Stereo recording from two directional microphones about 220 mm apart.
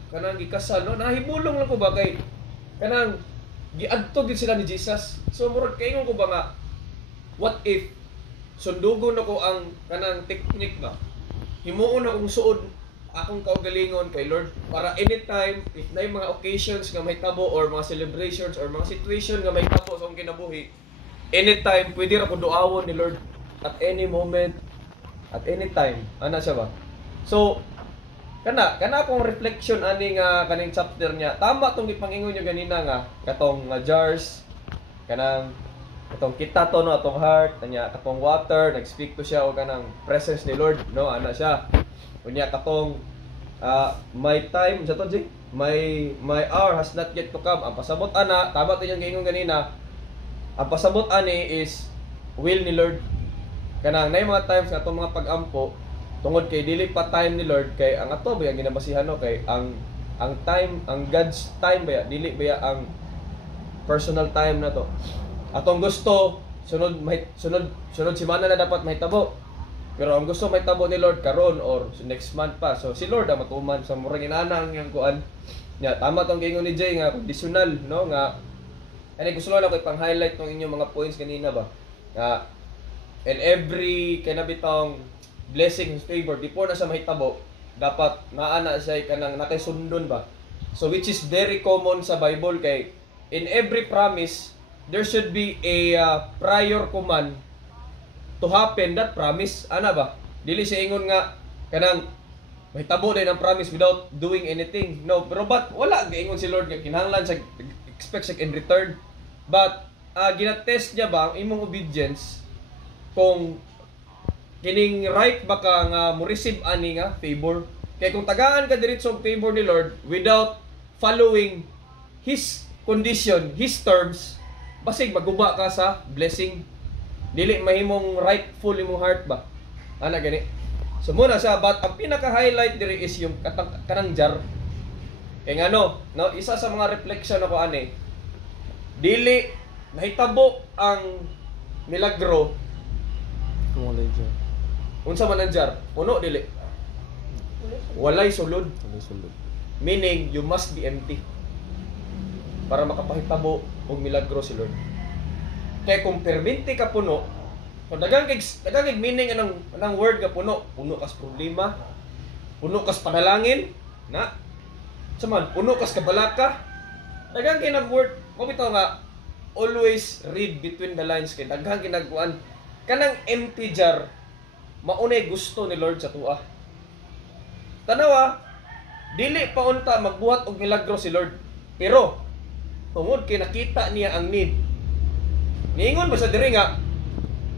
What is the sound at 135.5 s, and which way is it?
A man's voice, 35° right (ahead or behind).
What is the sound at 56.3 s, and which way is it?
Speech, 20° right (ahead or behind).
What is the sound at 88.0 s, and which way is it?
A man's voice, 20° right (ahead or behind).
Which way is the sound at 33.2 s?
15° right (ahead or behind).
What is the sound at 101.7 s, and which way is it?
A man's voice, 35° right (ahead or behind).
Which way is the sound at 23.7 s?
20° right (ahead or behind).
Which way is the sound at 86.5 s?
20° right (ahead or behind).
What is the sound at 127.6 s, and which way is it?
A man's voice, 30° right (ahead or behind).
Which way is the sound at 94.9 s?
25° right (ahead or behind).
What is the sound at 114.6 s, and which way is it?
A man's voice, 30° right (ahead or behind).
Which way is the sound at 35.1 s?
15° right (ahead or behind).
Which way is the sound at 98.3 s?
25° right (ahead or behind).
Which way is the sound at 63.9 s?
20° right (ahead or behind).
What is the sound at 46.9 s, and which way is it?
Speech, 20° right (ahead or behind).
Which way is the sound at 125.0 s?
30° right (ahead or behind).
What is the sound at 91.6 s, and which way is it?
A man's voice, 20° right (ahead or behind).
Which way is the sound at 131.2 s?
35° right (ahead or behind).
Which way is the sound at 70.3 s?
20° right (ahead or behind).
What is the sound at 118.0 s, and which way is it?
A man's voice, 25° right (ahead or behind).